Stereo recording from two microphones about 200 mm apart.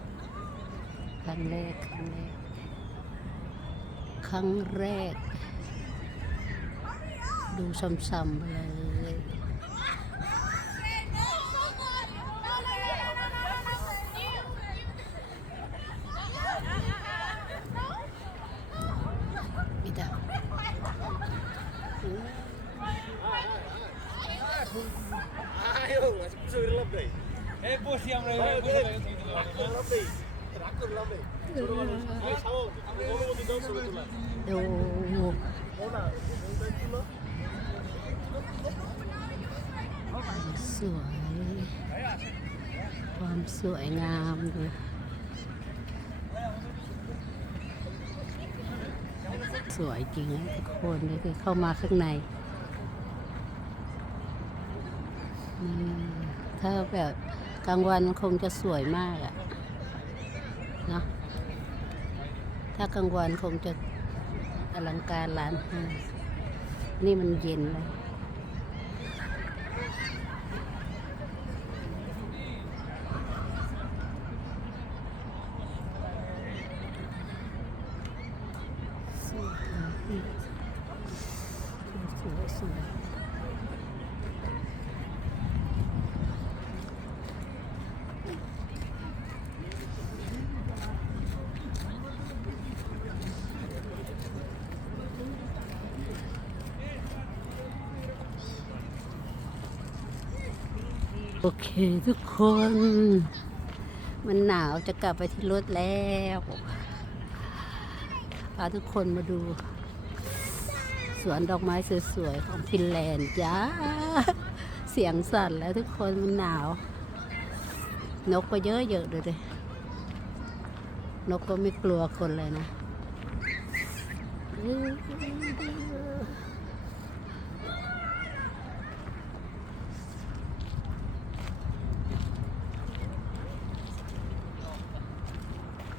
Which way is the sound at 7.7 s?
Centre (ahead or behind).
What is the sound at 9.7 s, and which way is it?
Children playing, 55° left (ahead or behind).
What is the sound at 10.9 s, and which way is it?
Hubbub, 35° left (ahead or behind).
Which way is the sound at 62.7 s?
Centre (ahead or behind).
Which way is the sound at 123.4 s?
50° left (ahead or behind).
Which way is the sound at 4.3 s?
Centre (ahead or behind).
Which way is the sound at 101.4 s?
5° left (ahead or behind).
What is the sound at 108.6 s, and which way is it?
Speech, centre (ahead or behind).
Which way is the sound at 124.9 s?
55° left (ahead or behind).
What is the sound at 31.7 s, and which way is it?
Speech, 30° right (ahead or behind).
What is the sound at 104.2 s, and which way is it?
Speech, 5° left (ahead or behind).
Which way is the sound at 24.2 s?
25° right (ahead or behind).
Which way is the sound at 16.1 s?
20° left (ahead or behind).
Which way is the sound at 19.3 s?
5° left (ahead or behind).